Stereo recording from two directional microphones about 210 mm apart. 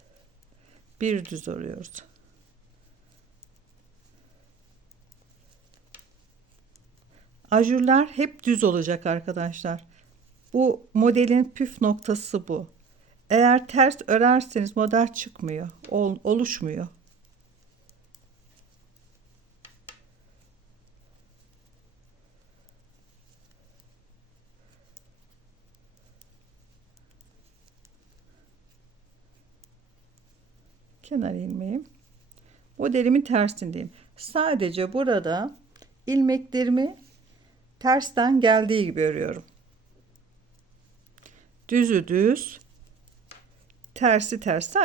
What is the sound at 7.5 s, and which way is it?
Speech, 40° right (ahead or behind).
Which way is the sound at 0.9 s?
35° right (ahead or behind).